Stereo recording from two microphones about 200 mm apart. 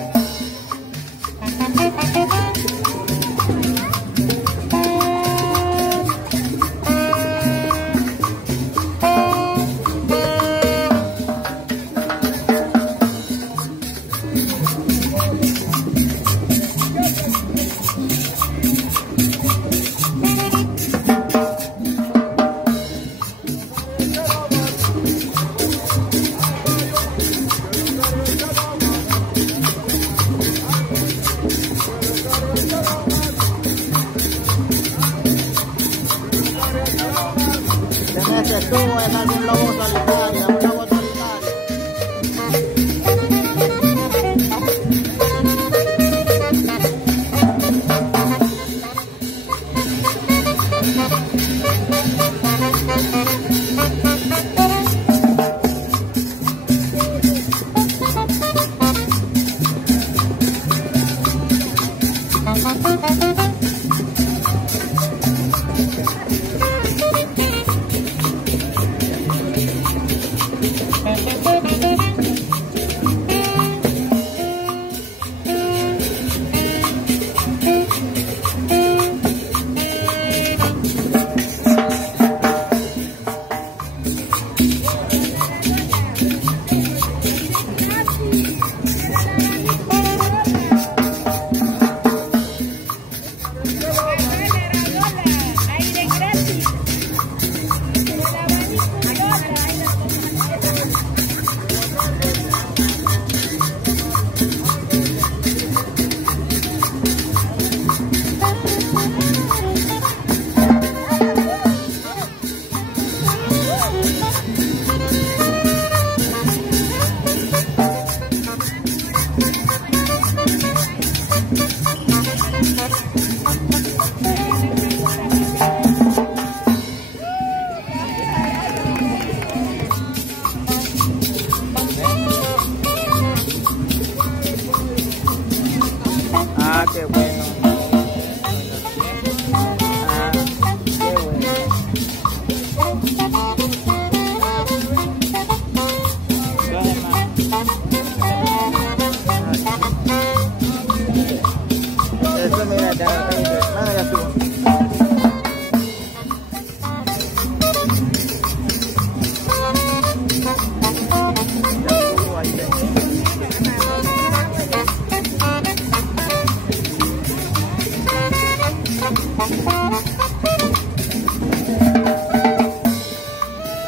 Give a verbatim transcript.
Estuvo en algún lobo solitario, un lobo solitario. Ah, qué bueno. Ah, qué bueno. Eso mira, ya, nada, ya subo.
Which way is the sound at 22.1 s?
25° left (ahead or behind).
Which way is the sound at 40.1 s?
20° left (ahead or behind).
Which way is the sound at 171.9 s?
30° left (ahead or behind).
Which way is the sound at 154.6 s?
15° left (ahead or behind).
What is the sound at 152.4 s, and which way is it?
Music, 15° right (ahead or behind).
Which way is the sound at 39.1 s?
15° left (ahead or behind).